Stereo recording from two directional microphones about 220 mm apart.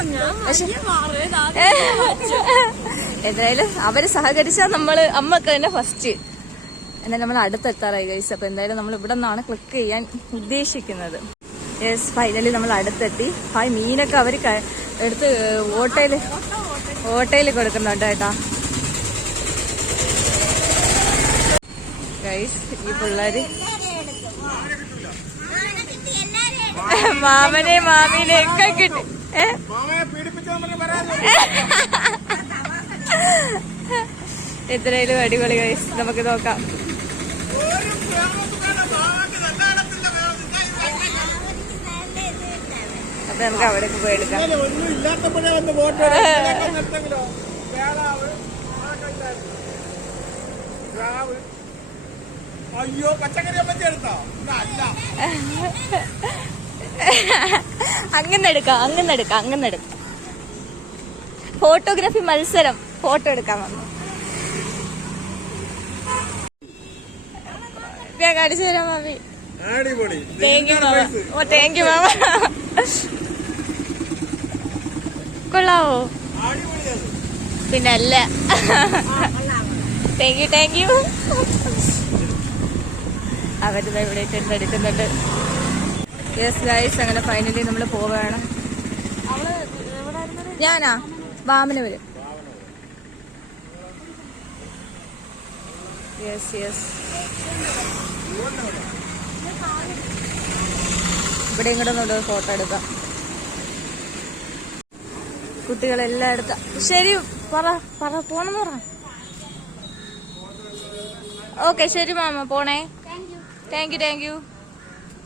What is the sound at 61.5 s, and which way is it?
Speech, 5° right (ahead or behind).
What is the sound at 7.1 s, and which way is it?
A woman's voice, 15° left (ahead or behind).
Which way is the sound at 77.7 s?
5° left (ahead or behind).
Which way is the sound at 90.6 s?
15° left (ahead or behind).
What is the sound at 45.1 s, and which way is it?
Speech, 35° right (ahead or behind).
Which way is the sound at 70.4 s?
25° left (ahead or behind).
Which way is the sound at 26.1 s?
50° right (ahead or behind).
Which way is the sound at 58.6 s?
15° right (ahead or behind).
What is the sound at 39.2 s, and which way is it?
Vehicle, 45° left (ahead or behind).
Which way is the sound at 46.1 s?
Centre (ahead or behind).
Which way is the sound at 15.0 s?
25° left (ahead or behind).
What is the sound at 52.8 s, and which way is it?
Speech, 50° right (ahead or behind).